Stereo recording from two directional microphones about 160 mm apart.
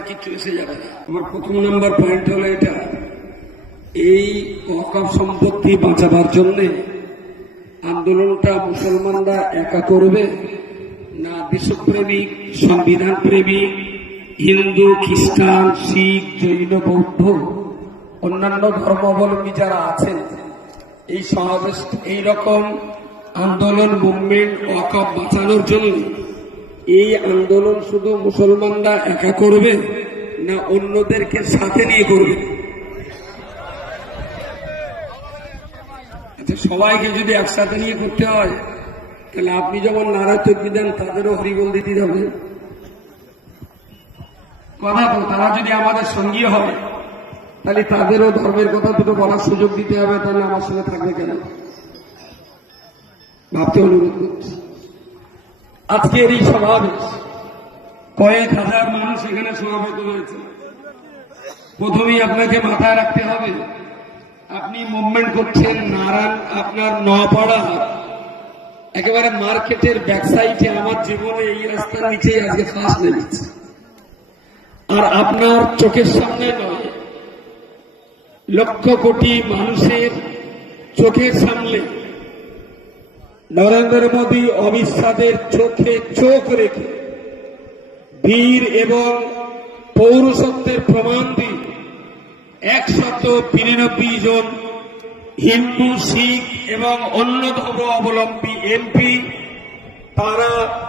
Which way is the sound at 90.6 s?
40° right (ahead or behind).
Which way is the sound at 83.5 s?
35° right (ahead or behind).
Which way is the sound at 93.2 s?
35° right (ahead or behind).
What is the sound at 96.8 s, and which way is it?
A man's voice, centre (ahead or behind).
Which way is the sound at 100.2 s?
Centre (ahead or behind).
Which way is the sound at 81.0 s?
40° right (ahead or behind).